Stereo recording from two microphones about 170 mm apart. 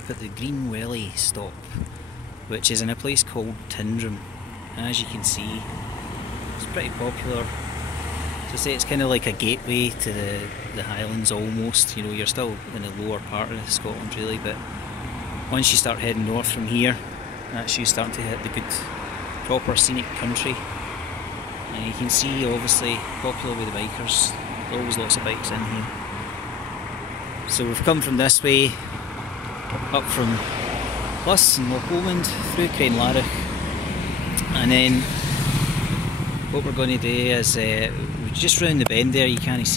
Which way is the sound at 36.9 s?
15° left (ahead or behind).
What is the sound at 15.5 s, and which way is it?
Speech, 15° left (ahead or behind).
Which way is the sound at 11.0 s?
10° left (ahead or behind).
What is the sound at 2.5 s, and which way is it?
Speech, 10° left (ahead or behind).